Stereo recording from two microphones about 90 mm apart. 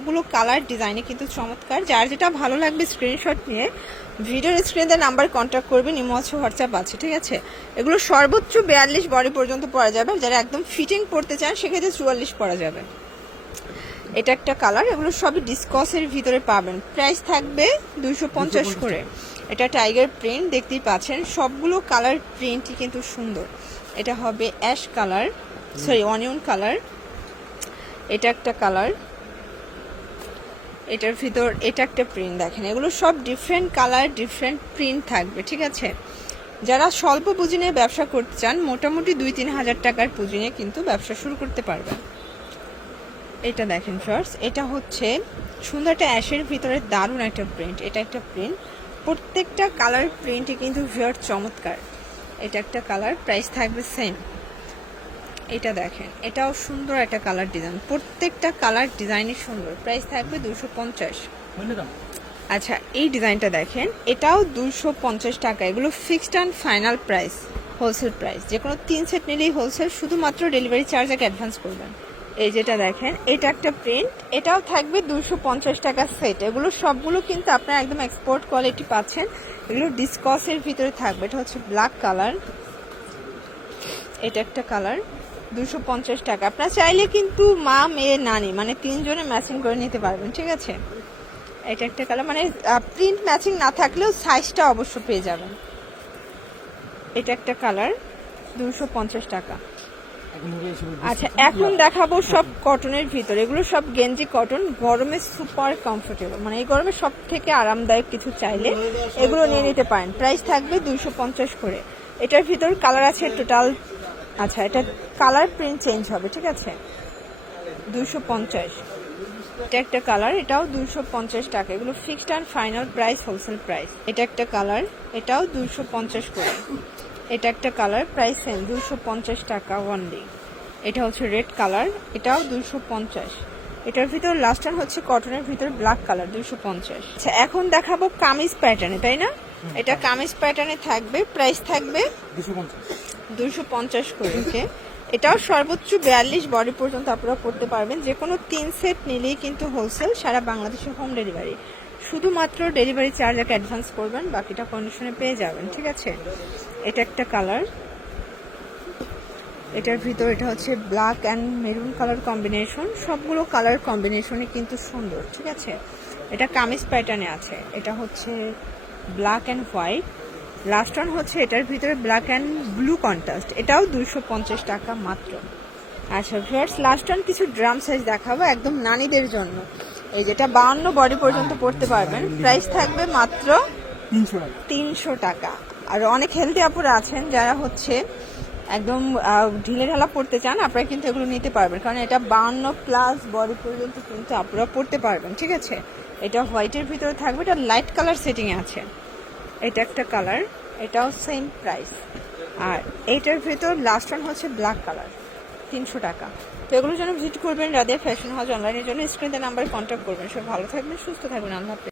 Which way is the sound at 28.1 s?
5° left (ahead or behind).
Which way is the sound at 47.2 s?
Centre (ahead or behind).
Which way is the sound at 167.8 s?
30° left (ahead or behind).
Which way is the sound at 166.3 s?
10° left (ahead or behind).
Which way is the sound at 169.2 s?
20° left (ahead or behind).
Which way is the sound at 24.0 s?
Centre (ahead or behind).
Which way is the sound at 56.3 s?
10° right (ahead or behind).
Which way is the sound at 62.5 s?
5° right (ahead or behind).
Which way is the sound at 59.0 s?
Centre (ahead or behind).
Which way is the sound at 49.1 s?
10° right (ahead or behind).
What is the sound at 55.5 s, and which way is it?
Speech, centre (ahead or behind).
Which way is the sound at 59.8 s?
15° right (ahead or behind).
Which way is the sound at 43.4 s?
5° left (ahead or behind).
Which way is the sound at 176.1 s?
20° left (ahead or behind).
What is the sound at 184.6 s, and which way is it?
Speech, 20° left (ahead or behind).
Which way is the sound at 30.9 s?
5° right (ahead or behind).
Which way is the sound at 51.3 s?
10° right (ahead or behind).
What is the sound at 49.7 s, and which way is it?
Speech, 25° right (ahead or behind).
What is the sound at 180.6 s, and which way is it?
Speech, 20° left (ahead or behind).